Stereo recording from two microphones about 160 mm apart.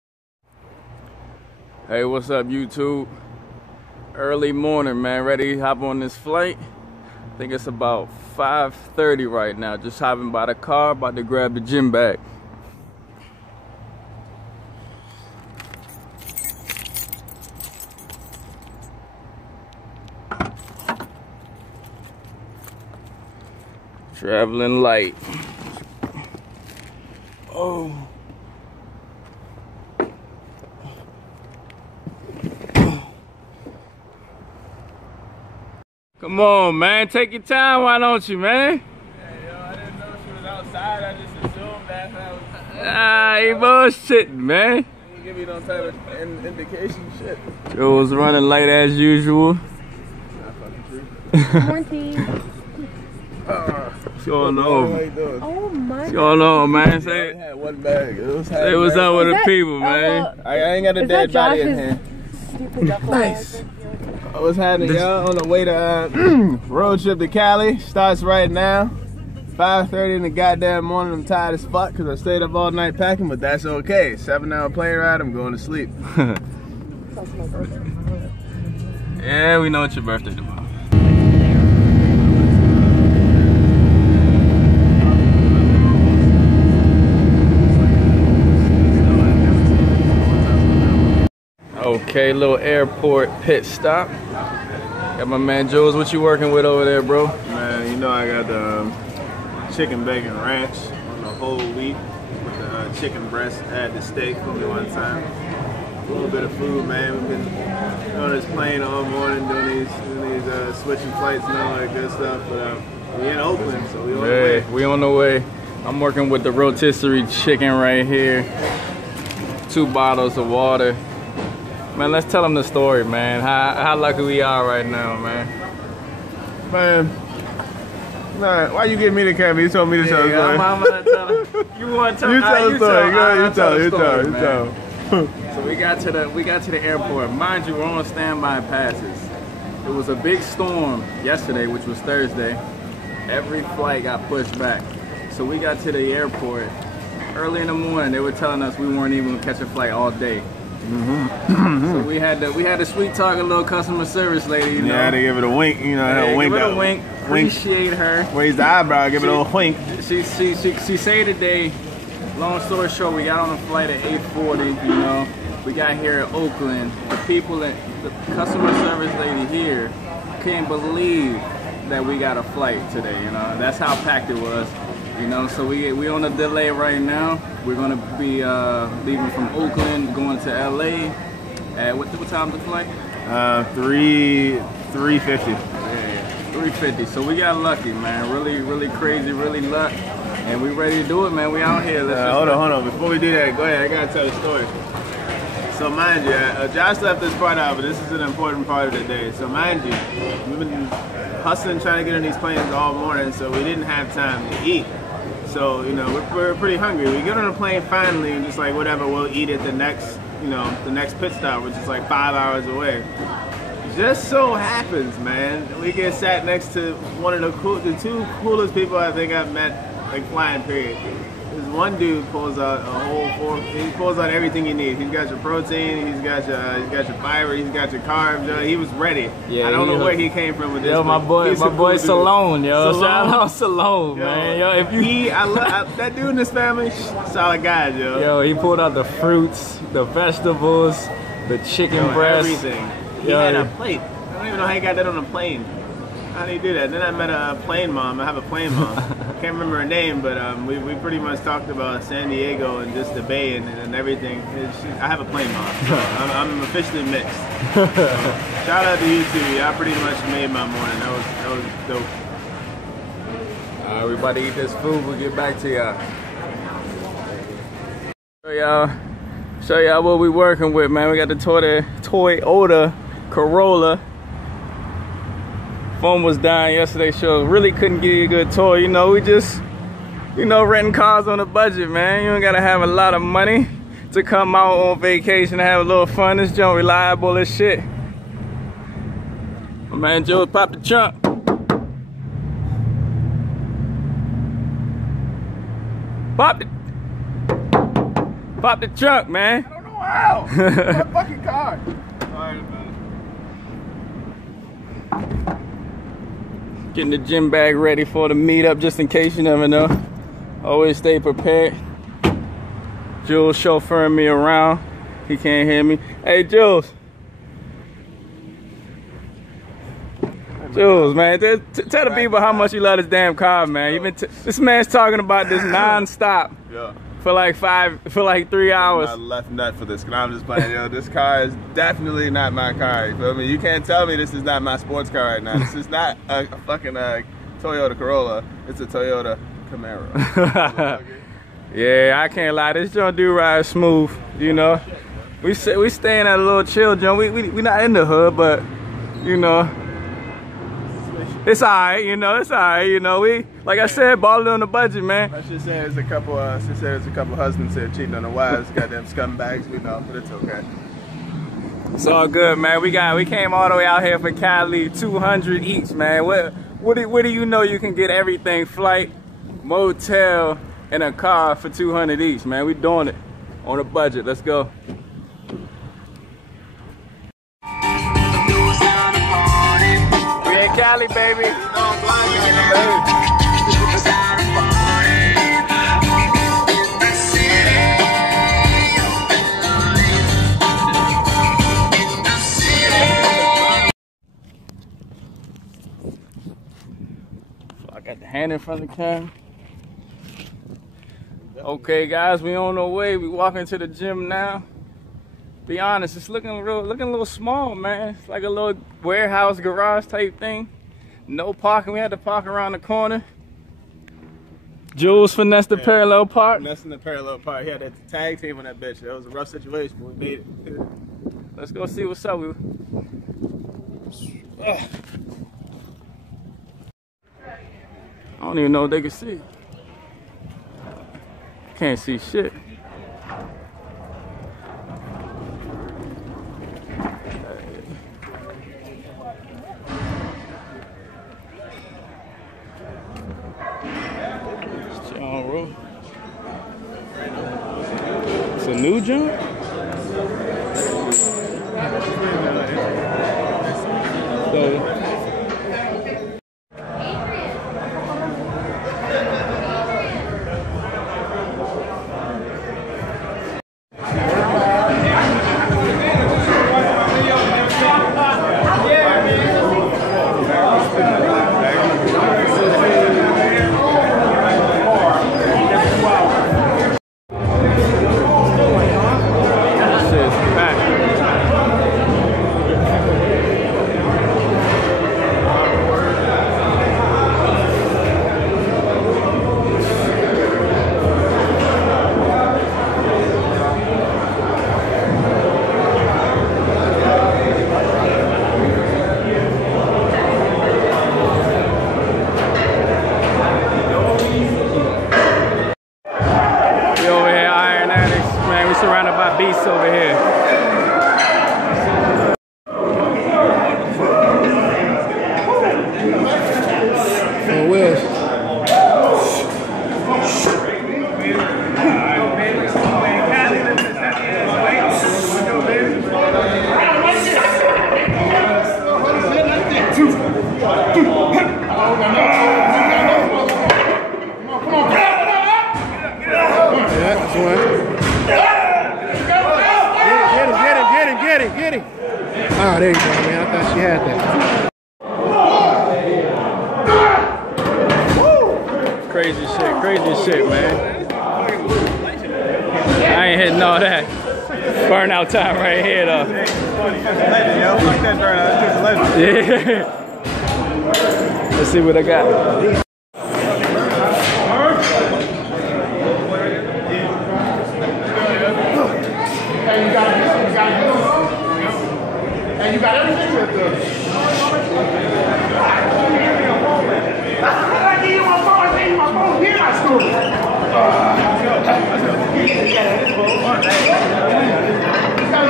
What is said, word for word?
Hey, what's up, YouTube? Early morning, man. Ready to hop on this flight? I think it's about five thirty right now. Just hopping by the car, about to grab the gym bag. Traveling light. Oh. Come on, man. Take your time, why don't you, man? Hey, yo, I didn't know she was outside. I just assumed that's how it was. Ah, he bullshitting, man. You didn't give me no type of in indication, shit. Joe was running late as usual. Not fucking true. Morning. uh, What's going on? Oh my. What's going on, man? Say, I had one bag. It was say what's up with the people, man. Uh, I, I ain't got a dead body in here. Nice. What's happening, y'all? On the way to uh, road trip to Cali. Starts right now. five thirty in the goddamn morning. I'm tired as fuck because I stayed up all night packing, but that's okay. Seven hour plane ride, I'm going to sleep. Yeah, we know it's your birthday tomorrow. Okay, little airport pit stop. Got my man Jules. What you working with over there, bro? Man, you know I got the um, chicken bacon ranch on the whole wheat with the uh, chicken breast. Add the steak for me one time. A little bit of food, man. We've been on this plane all morning doing these, doing these uh, switching flights and all that good stuff. But uh, we in Oakland, so we on hey, the way. We on the way. I'm working with the rotisserie chicken right here. Two bottles of water. Man, let's tell them the story, man. How, how lucky we are right now, man. Man, nah, why you getting me the camera? You told me to tell the story. I'm gonna tell them. You want to tell? You tell the story. Go ahead, you tell. You tell. You tell. So we got to the we got to the airport. Mind you, we're on standby passes. It was a big storm yesterday, which was Thursday. Every flight got pushed back. So we got to the airport early in the morning. They were telling us we weren't even gonna catch a flight all day. Mm-hmm. So we had to we had to sweet talk a little customer service lady, you know. Yeah, to give it a wink, you know, yeah, wink. Give it a wink. Appreciate her. Raise the eyebrow, give she, it a little wink. She she she she say today Long story short, we got on the flight at eight forty, you know. We got here at Oakland. The people, in, the customer service lady here couldn't believe that we got a flight today, you know. That's how packed it was, you know. So we we on a delay right now. We're gonna be uh, leaving from Oakland, going to L A. At what, what time's the flight? Uh, three three fifty. Yeah, three fifty. So we got lucky, man. Really, really crazy, really luck, and we ready to do it, man. We out here. Let's uh, hold on, hold on. Before we do that, go ahead. I gotta tell the story. So mind you, uh, Josh left this part out, but this is an important part of the day. So mind you, we've been hustling, trying to get on these planes all morning, so we didn't have time to eat. So, you know, we're, we're pretty hungry. We get on a plane finally, and just like whatever, we'll eat at the next, you know, the next pit stop, which is like five hours away. Just so happens, man, we get sat next to one of the cool, the two coolest people I think I've met, like flying period. This one dude pulls out a whole four, he pulls out everything you need. He's got your protein, he's got your, uh, he's got your fiber, he's got your carbs. Uh, he was ready. Yeah, I don't know where he came from with this. Yo, my boy, my boy cool Salone, yo. Salone. Shout out Salone, yo, man. Yo, if you, he, I love that dude and his family. Solid guys, yo. Yo, he pulled out the fruits, the vegetables, the chicken yo, breast, everything. He yo, had a plate. I don't even know how he got that on a plane. How did he do that? Then I met a plane mom. I have a plane mom. Can't remember her name, but um, we, we pretty much talked about San Diego and just the Bay and, and everything. She, I have a plane mom. So I'm, I'm officially mixed. So, shout out to you two. Y'all pretty much made my morning. That was, that was dope. Alright, we about to eat this food. We'll get back to y'all. Show y'all show y'all what we working with, man. We got the Toyota, Toyota Corolla. Phone was dying yesterday, so really couldn't give you a good tour. You know, we just, you know, renting cars on a budget, man. You don't gotta have a lot of money to come out on vacation and have a little fun. This joint reliable as shit. My man Joe popped the trunk. Pop it. Pop the trunk, man. I don't know how. It's my fucking car. All right, man. Getting the gym bag ready for the meetup, just in case, you never know. Always stay prepared. Jules chauffeuring me around. He can't hear me. Hey, Jules. Jules, man, t tell the people how much you love this damn car, man. You been t this man's talking about this non-stop yeah. for like five, for like three hours. I left nut for this, cause I'm just playing. Yo, this car is definitely not my car. You feel me? You can't tell me this is not my sports car right now. This is not a, a fucking uh, Toyota Corolla. It's a Toyota Camaro. Yeah, I can't lie. This joint do ride smooth. You know, we we staying at a little chill joint. We we we not in the hood, but you know. It's alright, you know, it's alright, you know, we, like I said, balling on the budget, man. I should say there's a couple, uh, she said there's a couple husbands here cheating on the wives, goddamn scumbags, we know, but it's okay. It's all good, man. We got, we came all the way out here for Cali, two hundred each, man. What, what do, what do you know you can get everything, flight, motel, and a car for two hundred each, man. We doing it on a budget, let's go. Cali, baby. I got the hand in front of the camera. Okay, guys, we on our way. We walking to the gym now. Be honest, it's looking real, looking a little small, man. It's like a little warehouse garage type thing. No parking. We had to park around the corner. Jules finessed the yeah. parallel park. Finessing the parallel park. He had that tag team on that bitch. It was a rough situation, but we made it. Let's go see what's up. We... I don't even know what they can see. Can't see shit. It's a new jump? So, surrounded by beasts over here. Oh, Will. Yeah, that's one. Oh, there you go, man. I thought she had that. Crazy shit, crazy shit, man. I ain't hitting all that. Burnout time right here, though. Yeah. Let's see what I got. And you got everything with the. I give you my phone. I gave you my phone. Here I school. Uh,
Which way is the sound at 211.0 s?
10° left (ahead or behind).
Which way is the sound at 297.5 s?
10° right (ahead or behind).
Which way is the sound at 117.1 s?
10° left (ahead or behind).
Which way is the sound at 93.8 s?
10° left (ahead or behind).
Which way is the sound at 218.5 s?
10° left (ahead or behind).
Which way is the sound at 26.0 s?
20° left (ahead or behind).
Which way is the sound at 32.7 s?
50° left (ahead or behind).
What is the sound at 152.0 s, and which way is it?
Speech, 20° left (ahead or behind).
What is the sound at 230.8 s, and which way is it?
A man's voice, 30° left (ahead or behind).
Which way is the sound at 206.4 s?
10° left (ahead or behind).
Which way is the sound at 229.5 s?
20° left (ahead or behind).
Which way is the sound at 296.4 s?
15° left (ahead or behind).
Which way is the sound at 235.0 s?
10° left (ahead or behind).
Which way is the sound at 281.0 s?
10° left (ahead or behind).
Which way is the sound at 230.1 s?
10° left (ahead or behind).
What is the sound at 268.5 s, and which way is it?
Speech, 20° left (ahead or behind).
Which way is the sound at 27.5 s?
30° left (ahead or behind).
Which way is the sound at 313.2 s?
15° left (ahead or behind).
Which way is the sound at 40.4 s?
10° right (ahead or behind).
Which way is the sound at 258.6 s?
10° left (ahead or behind).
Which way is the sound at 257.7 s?
25° left (ahead or behind).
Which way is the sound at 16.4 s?
75° left (ahead or behind).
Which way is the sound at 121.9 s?
10° left (ahead or behind).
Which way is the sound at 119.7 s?
Centre (ahead or behind).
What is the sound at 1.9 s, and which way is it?
Speech, 5° left (ahead or behind).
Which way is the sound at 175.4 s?
20° left (ahead or behind).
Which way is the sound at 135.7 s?
20° left (ahead or behind).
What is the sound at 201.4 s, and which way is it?
Speech, 10° left (ahead or behind).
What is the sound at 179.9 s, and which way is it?
Speech, 20° left (ahead or behind).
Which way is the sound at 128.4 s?
20° left (ahead or behind).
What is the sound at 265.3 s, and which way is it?
Speech, 20° left (ahead or behind).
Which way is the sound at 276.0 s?
10° left (ahead or behind).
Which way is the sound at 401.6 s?
15° left (ahead or behind).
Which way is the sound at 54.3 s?
55° left (ahead or behind).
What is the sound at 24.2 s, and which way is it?
Speech, 15° left (ahead or behind).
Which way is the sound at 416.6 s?
30° left (ahead or behind).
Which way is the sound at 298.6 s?
15° left (ahead or behind).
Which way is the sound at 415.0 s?
50° left (ahead or behind).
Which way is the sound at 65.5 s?
10° left (ahead or behind).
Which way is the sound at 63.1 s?
5° right (ahead or behind).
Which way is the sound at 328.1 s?
15° left (ahead or behind).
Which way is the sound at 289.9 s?
30° left (ahead or behind).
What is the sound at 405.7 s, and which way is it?
Speech, 15° left (ahead or behind).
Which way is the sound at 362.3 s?
15° left (ahead or behind).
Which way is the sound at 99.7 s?
5° left (ahead or behind).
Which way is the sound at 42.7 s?
10° right (ahead or behind).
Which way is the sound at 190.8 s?
20° left (ahead or behind).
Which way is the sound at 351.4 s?
10° left (ahead or behind).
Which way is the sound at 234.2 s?
30° left (ahead or behind).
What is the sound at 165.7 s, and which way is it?
Speech, 20° left (ahead or behind).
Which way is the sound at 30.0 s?
90° left.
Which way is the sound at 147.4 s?
20° left (ahead or behind).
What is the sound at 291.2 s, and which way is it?
Music, 20° left (ahead or behind).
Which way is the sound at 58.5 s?
Centre (ahead or behind).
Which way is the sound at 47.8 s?
20° right (ahead or behind).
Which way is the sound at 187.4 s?
15° left (ahead or behind).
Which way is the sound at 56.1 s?
10° right (ahead or behind).